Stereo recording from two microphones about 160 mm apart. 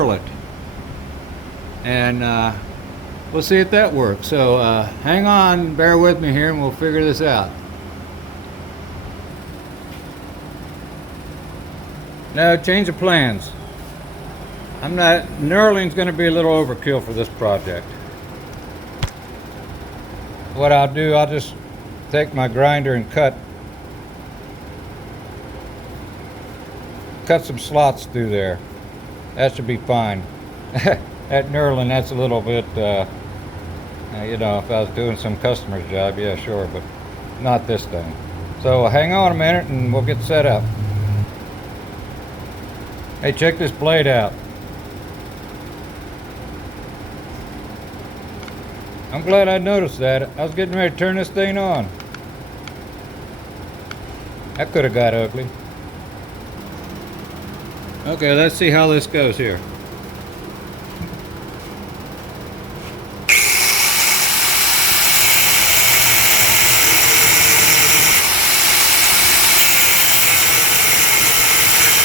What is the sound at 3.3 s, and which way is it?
Speech, 65° right (ahead or behind).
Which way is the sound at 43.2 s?
10° left (ahead or behind).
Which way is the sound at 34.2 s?
10° left (ahead or behind).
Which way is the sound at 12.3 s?
15° left (ahead or behind).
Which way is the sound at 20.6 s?
10° left (ahead or behind).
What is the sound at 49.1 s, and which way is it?
Speech, 5° left (ahead or behind).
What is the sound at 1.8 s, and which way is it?
Speech, 75° right (ahead or behind).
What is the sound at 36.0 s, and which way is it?
Speech, 10° left (ahead or behind).